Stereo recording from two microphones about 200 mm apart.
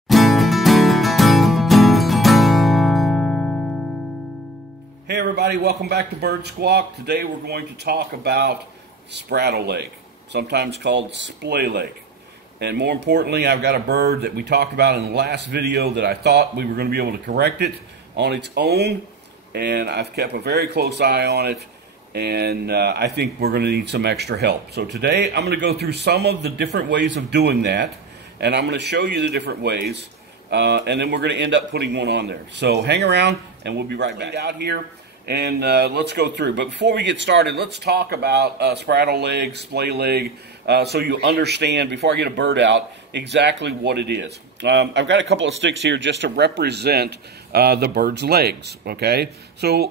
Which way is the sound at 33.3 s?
60° right (ahead or behind).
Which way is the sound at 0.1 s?
Centre (ahead or behind).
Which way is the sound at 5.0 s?
55° right (ahead or behind).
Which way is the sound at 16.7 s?
50° right (ahead or behind).